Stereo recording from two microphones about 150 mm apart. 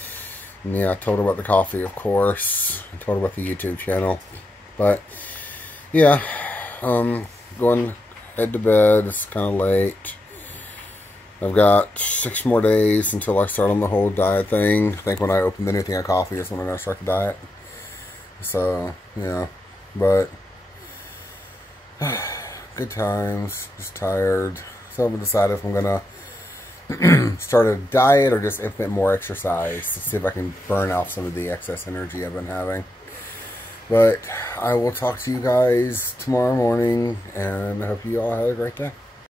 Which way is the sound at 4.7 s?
10° left (ahead or behind).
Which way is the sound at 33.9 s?
15° left (ahead or behind).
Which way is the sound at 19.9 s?
20° left (ahead or behind).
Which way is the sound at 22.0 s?
15° left (ahead or behind).